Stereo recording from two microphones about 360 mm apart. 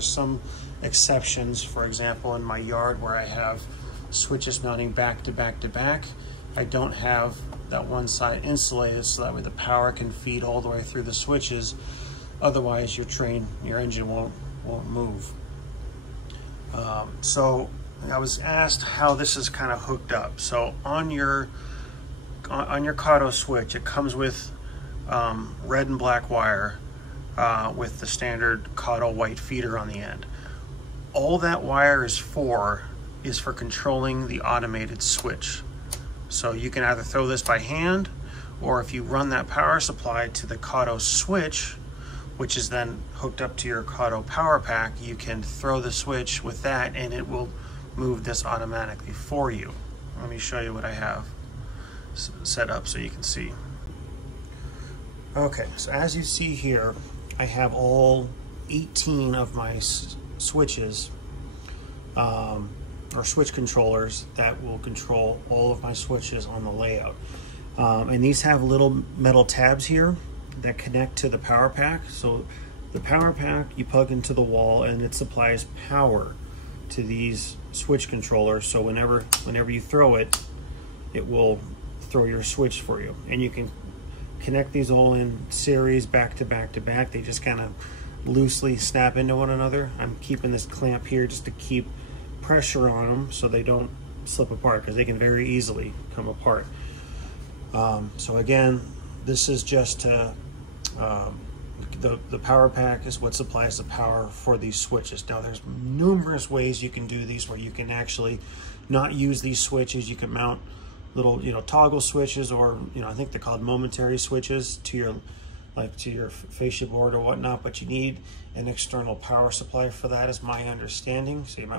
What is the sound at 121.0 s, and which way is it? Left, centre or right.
Speech, right.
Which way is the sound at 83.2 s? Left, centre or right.
Right.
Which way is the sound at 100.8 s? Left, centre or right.
Centre.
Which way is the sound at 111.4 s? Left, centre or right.
Centre.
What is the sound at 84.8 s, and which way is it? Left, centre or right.
Speech, right.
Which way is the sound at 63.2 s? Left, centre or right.
Centre.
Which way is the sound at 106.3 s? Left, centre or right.
Centre.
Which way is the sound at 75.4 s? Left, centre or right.
Right.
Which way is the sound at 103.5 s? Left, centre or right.
Centre.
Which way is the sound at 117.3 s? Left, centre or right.
Centre.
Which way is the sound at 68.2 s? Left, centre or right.
Right.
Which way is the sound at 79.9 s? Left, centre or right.
Right.